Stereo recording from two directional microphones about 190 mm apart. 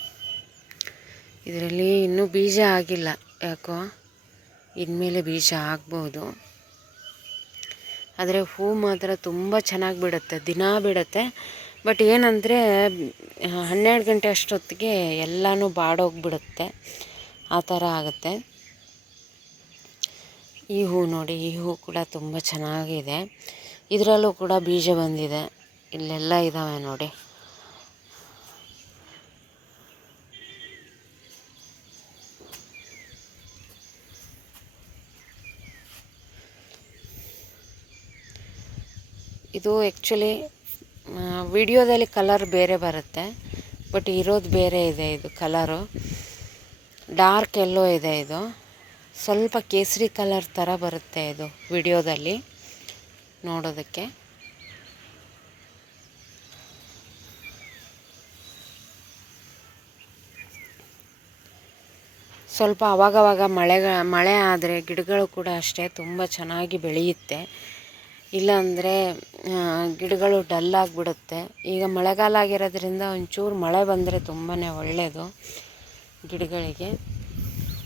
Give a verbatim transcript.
ಇದರಲ್ಲಿ ಇನ್ನೂ ಬೀಜ ಆಗಿಲ್ಲ, ಯಾಕೋ ಇನ್ಮೇಲೆ ಬೀಜ ಆಗ್ಬೋದು. ಆದರೆ ಹೂ ಮಾತ್ರ ತುಂಬ ಚೆನ್ನಾಗಿ ಬಿಡುತ್ತೆ, ದಿನ ಬಿಡುತ್ತೆ. ಬಟ್ ಏನಂದರೆ ಹನ್ನೆರಡು ಗಂಟೆ ಅಷ್ಟೊತ್ತಿಗೆ ಎಲ್ಲನೂ ಬಾಡೋಗಿಬಿಡುತ್ತೆ, ಆ ಥರ ಆಗುತ್ತೆ. ಈ ಹೂ ನೋಡಿ, ಈ ಹೂ ಕೂಡ ತುಂಬ ಚೆನ್ನಾಗಿದೆ. ಇದರಲ್ಲೂ ಕೂಡ ಬೀಜ ಬಂದಿದೆ, ಇಲ್ಲೆಲ್ಲ ಇದ್ದಾವೆ ನೋಡಿ. ಇದು ಆ್ಯಕ್ಚುಲಿ ವಿಡಿಯೋದಲ್ಲಿ ಕಲರ್ ಬೇರೆ ಬರುತ್ತೆ, ಬಟ್ ಇರೋದು ಬೇರೆ ಇದೆ. ಇದು ಕಲರು ಡಾರ್ಕ್ ಎಲ್ಲೋ ಇದೆ, ಇದು ಸ್ವಲ್ಪ ಕೇಸರಿ ಕಲರ್ ಥರ ಬರುತ್ತೆ ಇದು ವಿಡಿಯೋದಲ್ಲಿ ನೋಡೋದಕ್ಕೆ. ಸ್ವಲ್ಪ ಆವಾಗವಾಗ ಮಳೆ ಮಳೆ ಆದರೆ ಗಿಡಗಳು ಕೂಡ ಅಷ್ಟೇ ತುಂಬ ಚೆನ್ನಾಗಿ ಬೆಳೆಯುತ್ತೆ. ಇಲ್ಲಾಂದರೆ ಗಿಡಗಳು ಡಲ್ಲಾಗಿಬಿಡುತ್ತೆ. ಈಗ ಮಳೆಗಾಲ ಆಗಿರೋದ್ರಿಂದ ಒಂಚೂರು ಮಳೆ ಬಂದರೆ ತುಂಬಾ ಒಳ್ಳೆಯದು ಗಿಡಗಳಿಗೆ.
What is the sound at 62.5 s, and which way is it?
Speech, 10° left (ahead or behind).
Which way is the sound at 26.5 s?
5° left (ahead or behind).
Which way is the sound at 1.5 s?
10° left (ahead or behind).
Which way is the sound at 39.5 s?
15° left (ahead or behind).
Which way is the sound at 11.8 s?
20° left (ahead or behind).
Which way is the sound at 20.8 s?
5° right (ahead or behind).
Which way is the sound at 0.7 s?
20° left (ahead or behind).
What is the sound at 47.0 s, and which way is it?
A woman's voice, 20° left (ahead or behind).